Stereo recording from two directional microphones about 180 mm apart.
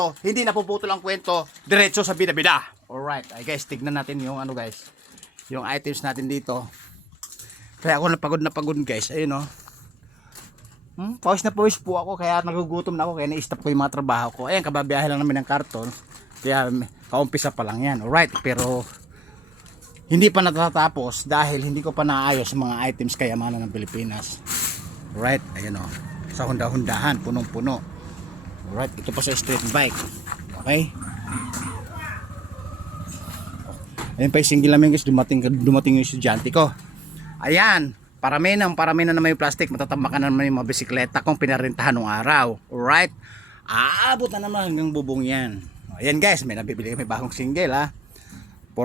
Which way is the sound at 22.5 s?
45° right (ahead or behind).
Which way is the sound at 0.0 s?
20° right (ahead or behind).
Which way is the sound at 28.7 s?
25° right (ahead or behind).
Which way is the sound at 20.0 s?
25° right (ahead or behind).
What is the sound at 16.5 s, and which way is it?
Speech, 15° right (ahead or behind).